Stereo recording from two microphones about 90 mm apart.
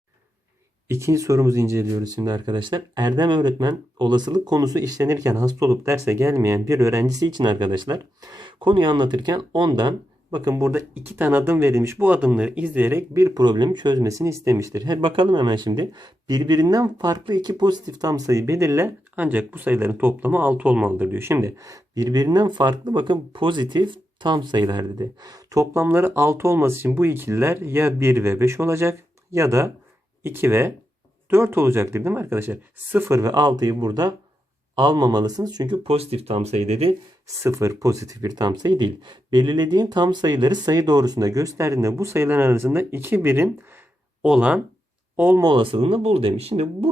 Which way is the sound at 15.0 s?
60° right (ahead or behind).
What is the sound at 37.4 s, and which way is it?
Speech, 35° right (ahead or behind).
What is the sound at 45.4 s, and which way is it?
Speech, 65° right (ahead or behind).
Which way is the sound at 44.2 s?
10° right (ahead or behind).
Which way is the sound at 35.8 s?
90° right.